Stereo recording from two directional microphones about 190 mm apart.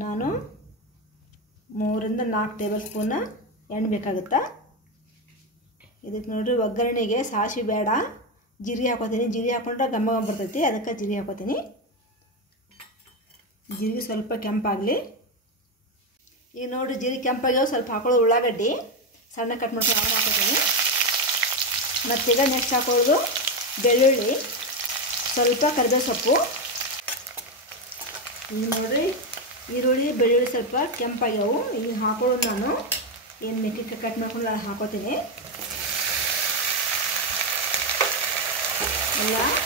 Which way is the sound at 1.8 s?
45° left (ahead or behind).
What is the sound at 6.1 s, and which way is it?
Speech, 45° left (ahead or behind).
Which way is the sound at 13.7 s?
50° left (ahead or behind).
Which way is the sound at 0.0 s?
40° left (ahead or behind).